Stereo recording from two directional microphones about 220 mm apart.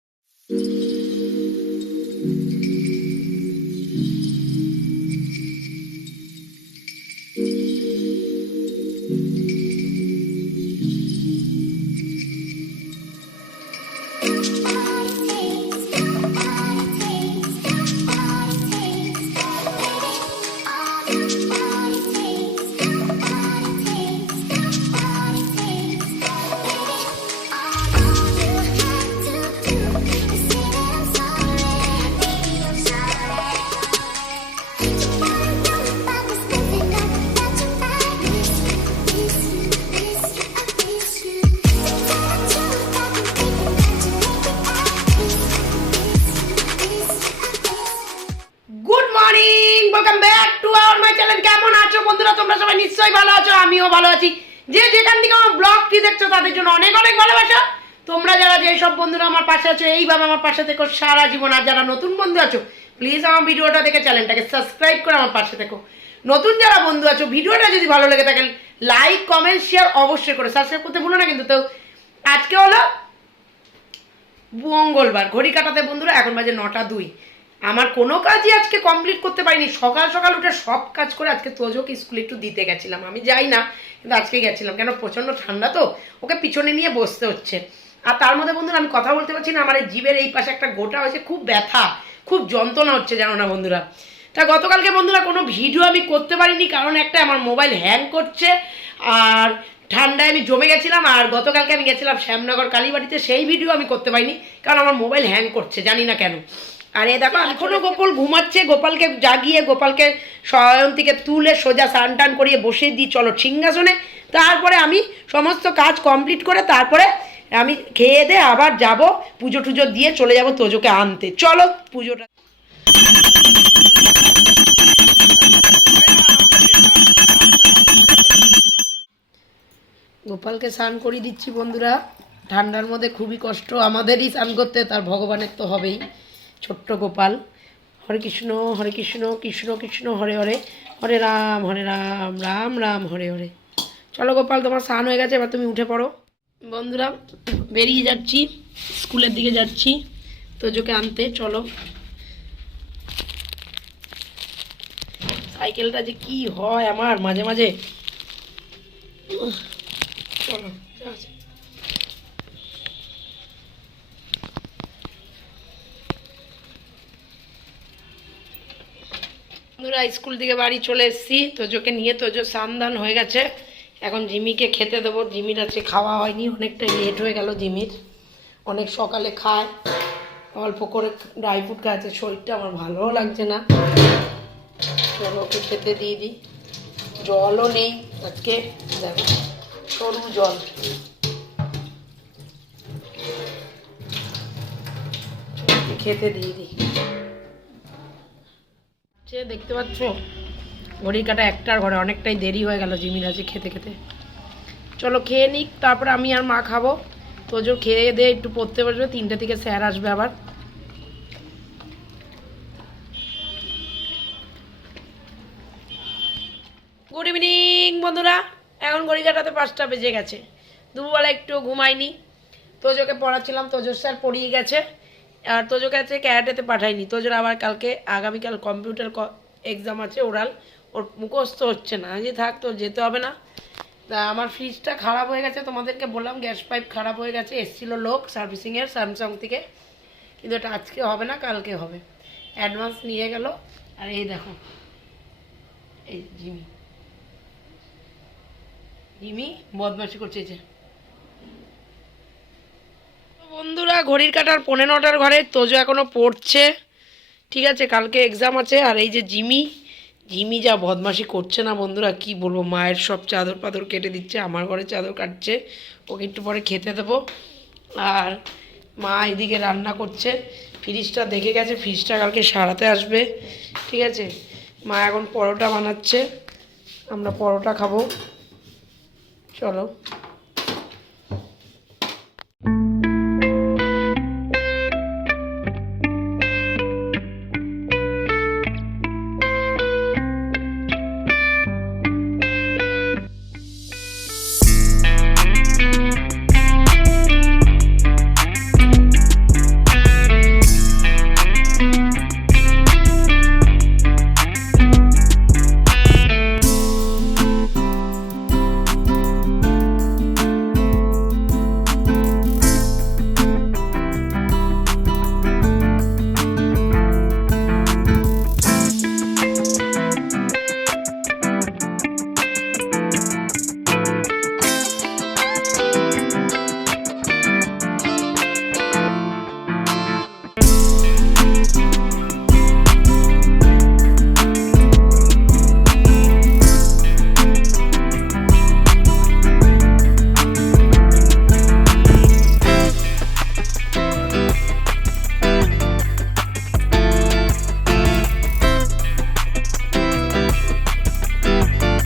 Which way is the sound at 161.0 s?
10° right (ahead or behind).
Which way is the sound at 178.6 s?
20° left (ahead or behind).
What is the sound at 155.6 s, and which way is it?
Speech, 5° right (ahead or behind).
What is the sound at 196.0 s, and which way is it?
Speech, 10° left (ahead or behind).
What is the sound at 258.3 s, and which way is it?
A woman's voice, 15° right (ahead or behind).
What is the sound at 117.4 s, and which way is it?
A woman's voice, 10° right (ahead or behind).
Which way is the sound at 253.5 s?
Centre (ahead or behind).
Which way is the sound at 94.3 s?
5° right (ahead or behind).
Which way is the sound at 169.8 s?
Centre (ahead or behind).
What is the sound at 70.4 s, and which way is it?
Speech, 10° right (ahead or behind).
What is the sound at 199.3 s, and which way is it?
A woman's voice, 5° left (ahead or behind).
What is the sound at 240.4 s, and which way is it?
A woman's voice, 5° right (ahead or behind).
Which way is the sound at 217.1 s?
Centre (ahead or behind).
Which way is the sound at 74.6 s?
10° right (ahead or behind).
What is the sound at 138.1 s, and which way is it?
A woman's voice, 5° right (ahead or behind).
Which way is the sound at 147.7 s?
20° right (ahead or behind).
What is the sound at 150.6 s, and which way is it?
Speech, 10° right (ahead or behind).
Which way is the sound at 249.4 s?
Centre (ahead or behind).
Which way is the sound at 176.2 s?
5° left (ahead or behind).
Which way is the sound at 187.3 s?
25° left (ahead or behind).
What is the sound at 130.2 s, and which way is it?
Speech, 15° left (ahead or behind).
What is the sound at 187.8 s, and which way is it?
A woman's voice, 15° left (ahead or behind).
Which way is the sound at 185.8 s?
20° left (ahead or behind).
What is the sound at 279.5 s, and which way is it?
Speech, centre (ahead or behind).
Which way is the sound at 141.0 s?
5° right (ahead or behind).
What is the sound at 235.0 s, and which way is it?
Speech, 10° right (ahead or behind).